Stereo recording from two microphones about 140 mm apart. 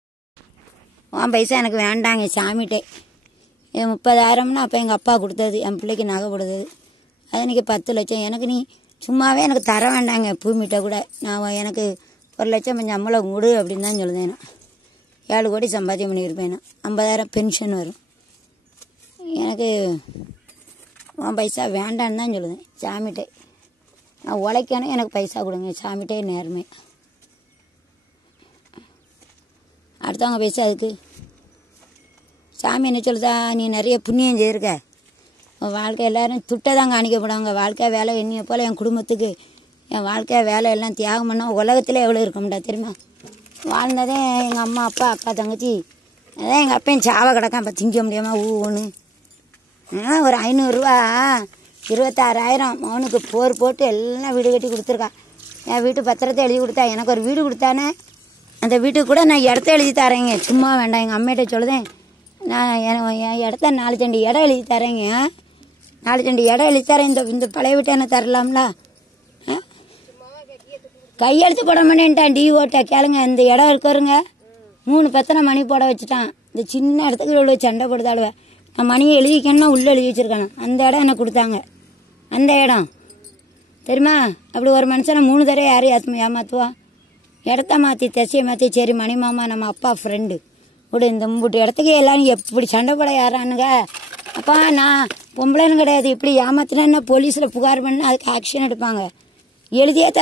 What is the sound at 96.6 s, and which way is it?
Speech, 45° left (ahead or behind).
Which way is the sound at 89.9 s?
60° left (ahead or behind).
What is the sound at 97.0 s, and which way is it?
Speech, 60° left (ahead or behind).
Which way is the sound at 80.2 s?
55° left (ahead or behind).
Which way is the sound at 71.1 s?
45° left (ahead or behind).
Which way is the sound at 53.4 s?
25° left (ahead or behind).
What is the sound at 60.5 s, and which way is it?
A man's voice, 30° left (ahead or behind).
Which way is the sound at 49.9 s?
15° left (ahead or behind).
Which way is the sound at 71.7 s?
60° left (ahead or behind).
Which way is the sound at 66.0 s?
25° left (ahead or behind).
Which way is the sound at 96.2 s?
25° left (ahead or behind).